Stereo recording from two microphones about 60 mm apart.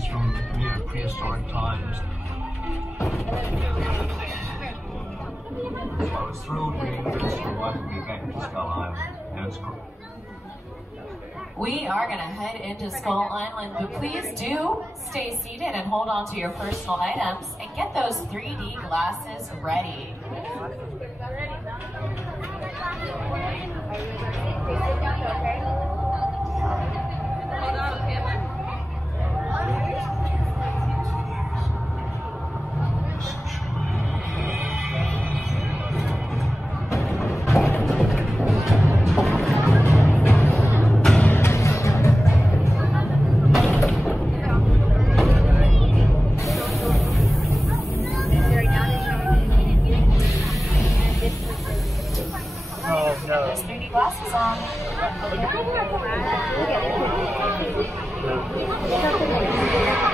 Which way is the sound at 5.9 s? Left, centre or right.
Centre.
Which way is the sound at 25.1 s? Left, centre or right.
Centre.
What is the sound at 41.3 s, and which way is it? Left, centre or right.
Music, left.